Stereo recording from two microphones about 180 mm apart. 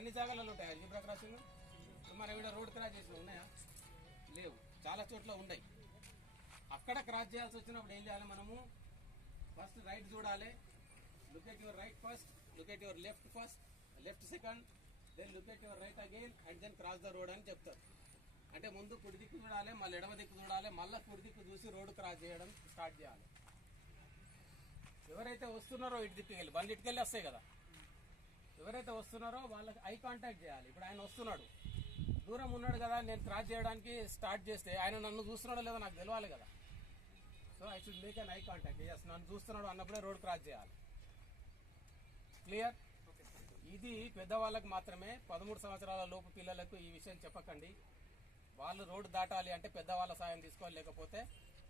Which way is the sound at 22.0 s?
25° right (ahead or behind).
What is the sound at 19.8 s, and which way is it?
A man's voice, 75° right (ahead or behind).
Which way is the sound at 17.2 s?
50° right (ahead or behind).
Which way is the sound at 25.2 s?
10° right (ahead or behind).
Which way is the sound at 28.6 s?
10° right (ahead or behind).